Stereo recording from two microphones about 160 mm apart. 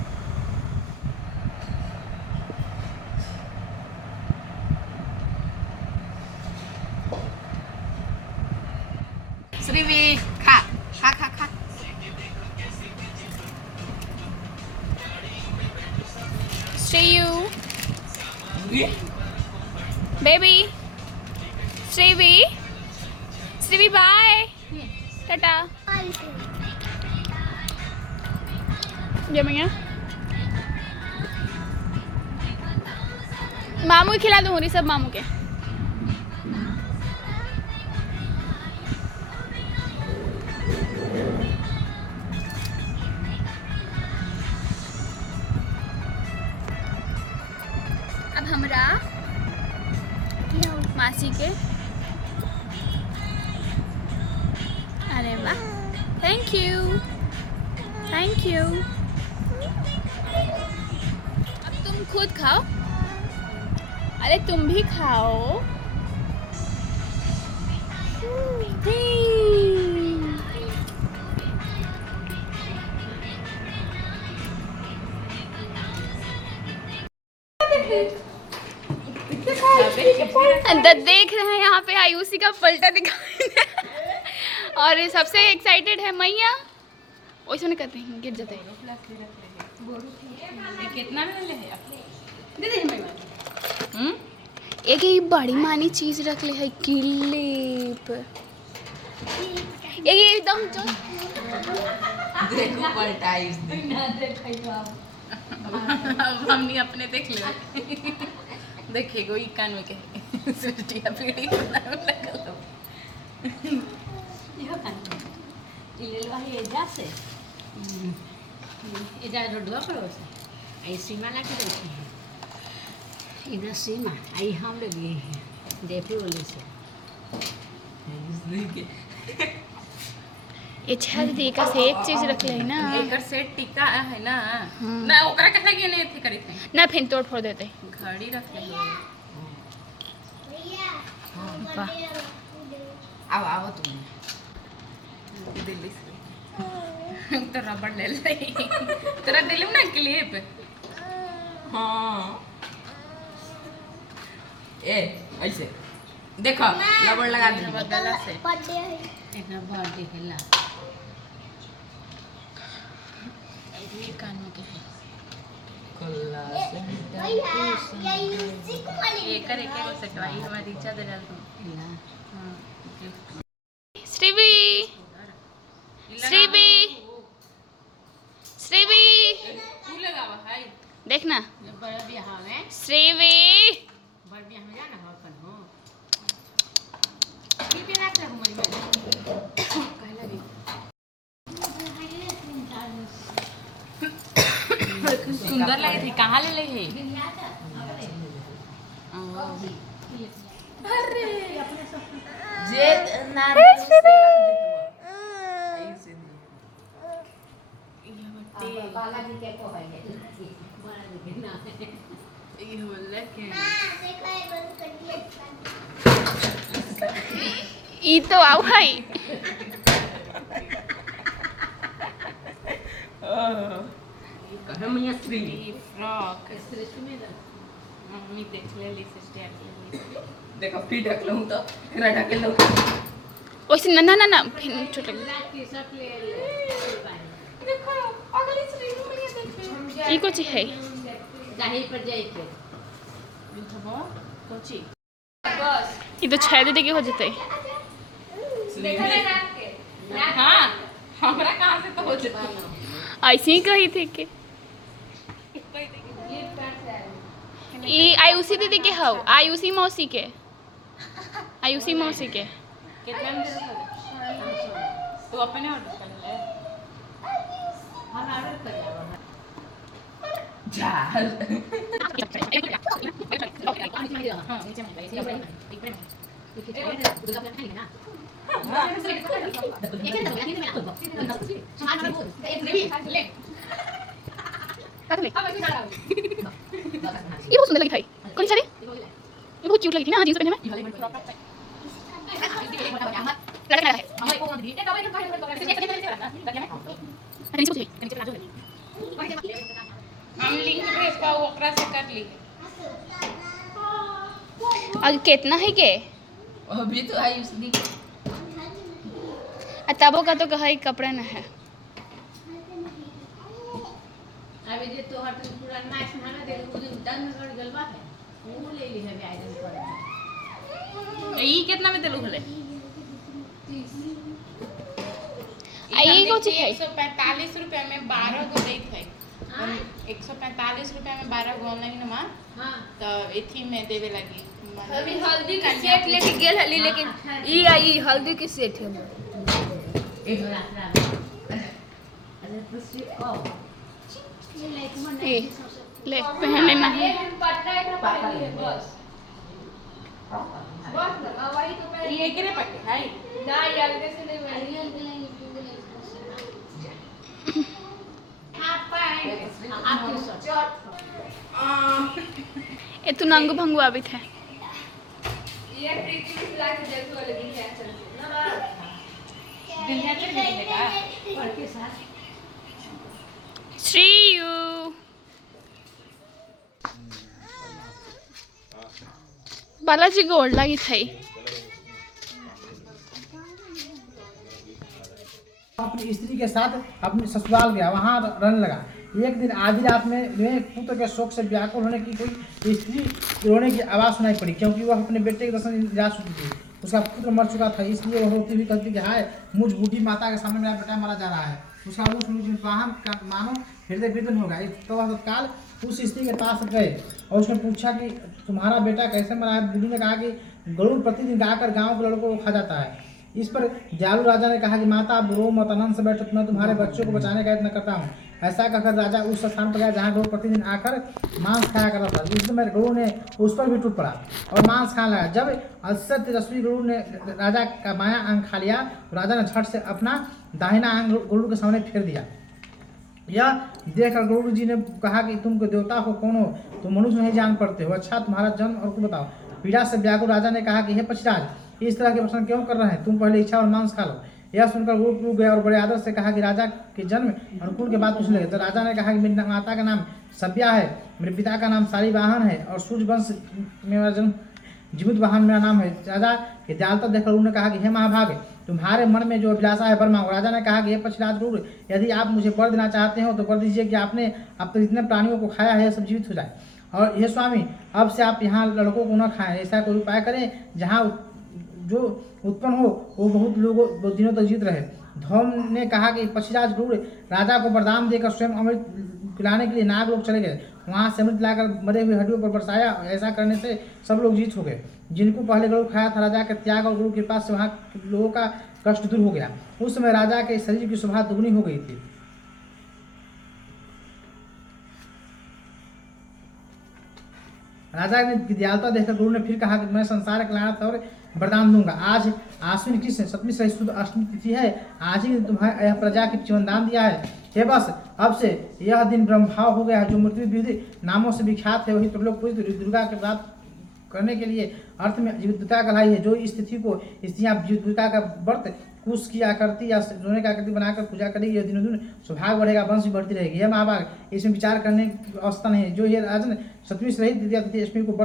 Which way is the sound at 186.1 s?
10° right (ahead or behind).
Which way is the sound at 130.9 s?
10° right (ahead or behind).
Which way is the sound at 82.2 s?
10° right (ahead or behind).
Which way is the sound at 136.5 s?
15° right (ahead or behind).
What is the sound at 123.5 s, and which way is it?
Speech, 60° right (ahead or behind).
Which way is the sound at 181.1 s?
10° right (ahead or behind).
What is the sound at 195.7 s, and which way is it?
A woman's voice, 35° right (ahead or behind).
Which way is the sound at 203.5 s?
15° left (ahead or behind).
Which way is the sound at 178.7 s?
15° right (ahead or behind).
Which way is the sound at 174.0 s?
10° right (ahead or behind).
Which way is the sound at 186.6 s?
10° right (ahead or behind).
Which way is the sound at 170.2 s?
10° right (ahead or behind).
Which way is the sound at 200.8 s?
90° right.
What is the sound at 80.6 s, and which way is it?
A woman's voice, 5° right (ahead or behind).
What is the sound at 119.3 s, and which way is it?
A woman's voice, 75° right (ahead or behind).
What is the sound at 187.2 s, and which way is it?
Tick-tock, 10° right (ahead or behind).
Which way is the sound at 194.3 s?
25° right (ahead or behind).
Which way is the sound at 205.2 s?
10° right (ahead or behind).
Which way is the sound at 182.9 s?
10° right (ahead or behind).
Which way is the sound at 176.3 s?
10° right (ahead or behind).